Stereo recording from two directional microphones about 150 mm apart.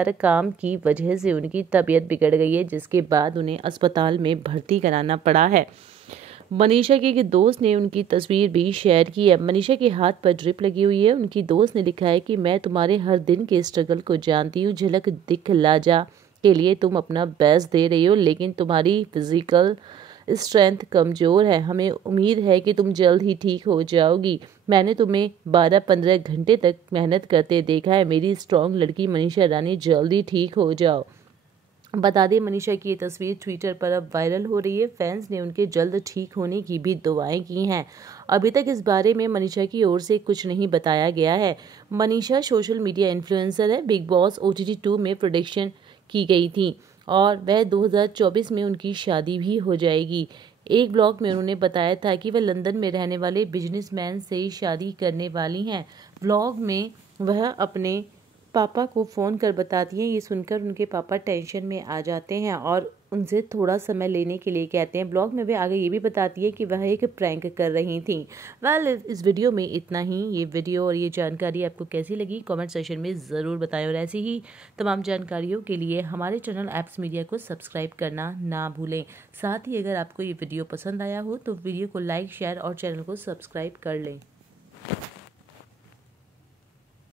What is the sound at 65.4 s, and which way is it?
A woman's voice, 15° right (ahead or behind).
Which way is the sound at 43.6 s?
30° right (ahead or behind).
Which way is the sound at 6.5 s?
40° right (ahead or behind).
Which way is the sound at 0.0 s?
10° right (ahead or behind).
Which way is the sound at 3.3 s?
40° right (ahead or behind).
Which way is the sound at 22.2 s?
30° right (ahead or behind).